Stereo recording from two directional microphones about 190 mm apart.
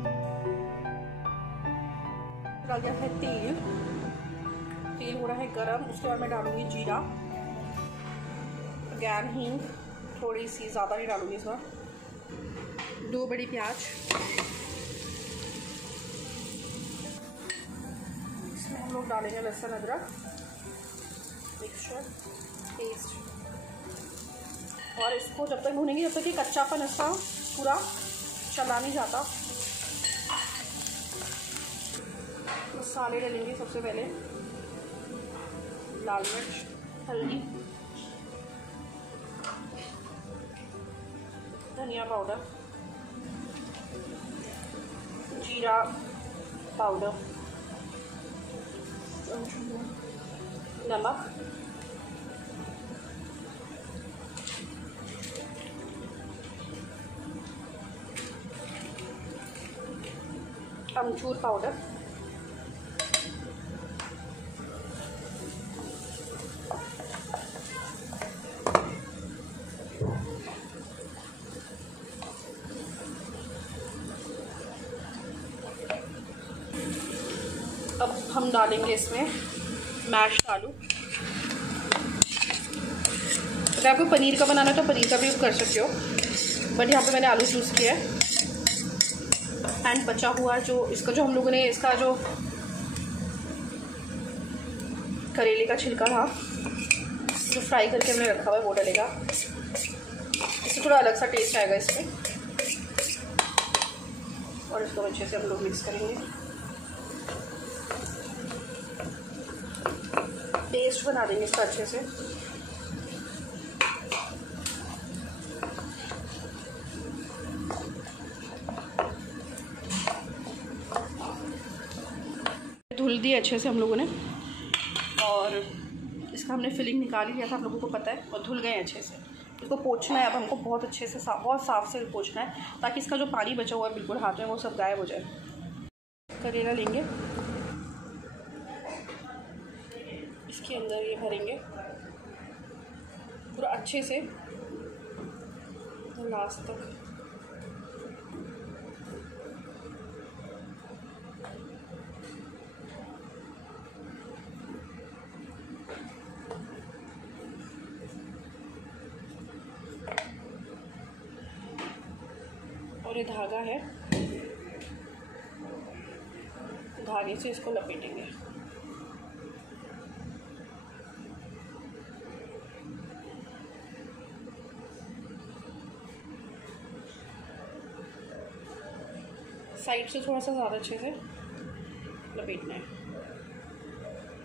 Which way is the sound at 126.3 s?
5° left (ahead or behind).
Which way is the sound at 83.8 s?
Centre (ahead or behind).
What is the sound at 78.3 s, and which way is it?
A woman's voice, 5° right (ahead or behind).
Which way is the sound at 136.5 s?
35° right (ahead or behind).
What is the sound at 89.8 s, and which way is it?
Speech, centre (ahead or behind).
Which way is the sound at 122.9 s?
5° left (ahead or behind).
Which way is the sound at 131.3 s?
10° left (ahead or behind).